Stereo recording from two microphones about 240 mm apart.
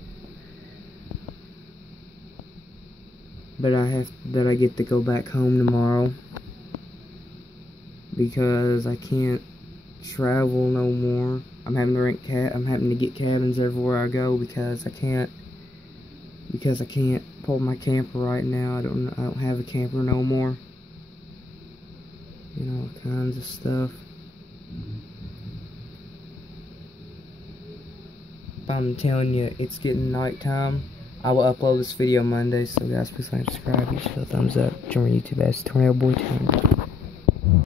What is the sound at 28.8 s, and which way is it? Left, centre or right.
Speech, left.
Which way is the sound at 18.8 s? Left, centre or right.
Centre.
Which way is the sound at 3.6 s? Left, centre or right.
Centre.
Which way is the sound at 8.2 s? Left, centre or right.
Centre.